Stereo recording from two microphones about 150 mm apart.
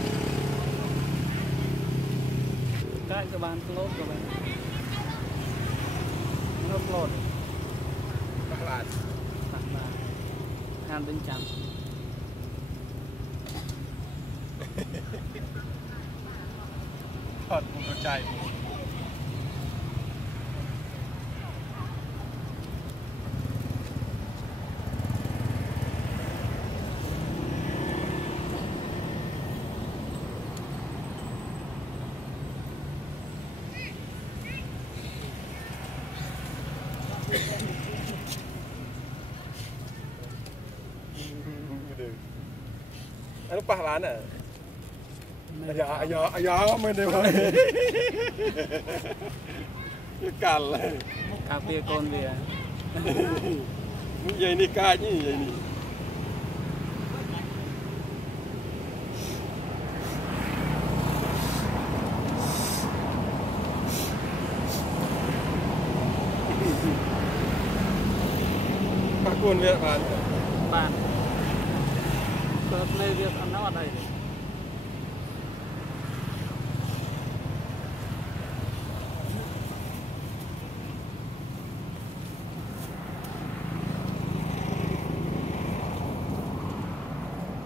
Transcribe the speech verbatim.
cái các bạn lốt các bạn nó lốt các bạn các bạn hàng bên trong thật một cái chạy anh lúc ba bán à giờ giờ giờ mình đều hơi cản lại cà phê con về vậy đi cài như vậy đi các con về bán bán Hãy subscribe cho kênh Ghiền Mì Gõ để không bỏ lỡ những video hấp dẫn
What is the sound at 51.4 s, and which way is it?
Speech, 25° right (ahead or behind).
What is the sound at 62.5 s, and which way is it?
Snort, 50° left (ahead or behind).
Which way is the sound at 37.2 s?
45° left (ahead or behind).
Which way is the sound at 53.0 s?
15° left (ahead or behind).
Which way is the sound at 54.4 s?
10° left (ahead or behind).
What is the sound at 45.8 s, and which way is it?
Speech, 5° left (ahead or behind).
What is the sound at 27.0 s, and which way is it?
Vehicle, 45° left (ahead or behind).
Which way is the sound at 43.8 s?
5° left (ahead or behind).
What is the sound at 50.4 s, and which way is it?
Speech, 15° left (ahead or behind).